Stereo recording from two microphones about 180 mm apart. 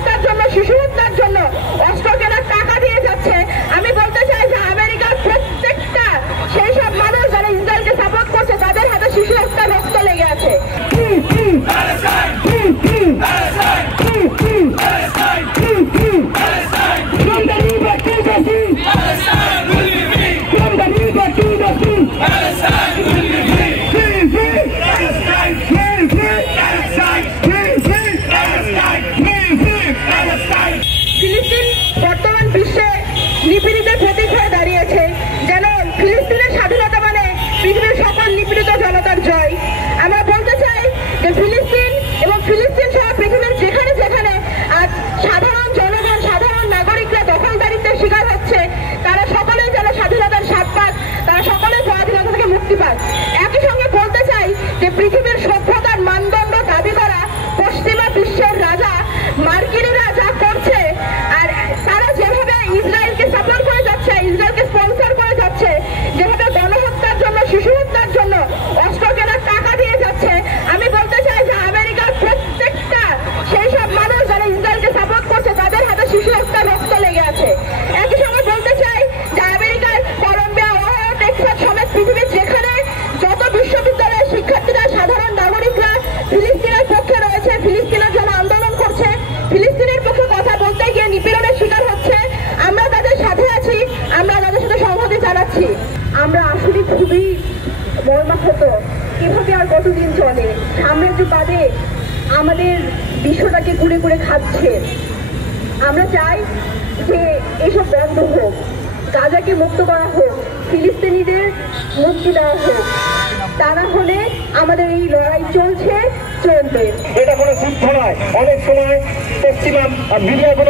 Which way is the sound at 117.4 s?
45° right (ahead or behind).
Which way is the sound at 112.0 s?
60° right (ahead or behind).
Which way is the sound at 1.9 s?
55° right (ahead or behind).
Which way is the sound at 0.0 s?
55° right (ahead or behind).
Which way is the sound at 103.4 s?
60° right (ahead or behind).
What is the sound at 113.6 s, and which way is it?
A woman's voice, 55° right (ahead or behind).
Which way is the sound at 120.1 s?
50° right (ahead or behind).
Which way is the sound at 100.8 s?
55° right (ahead or behind).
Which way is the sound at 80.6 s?
55° right (ahead or behind).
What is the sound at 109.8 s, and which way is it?
A woman's voice, 60° right (ahead or behind).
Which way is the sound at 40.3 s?
55° right (ahead or behind).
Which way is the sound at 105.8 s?
60° right (ahead or behind).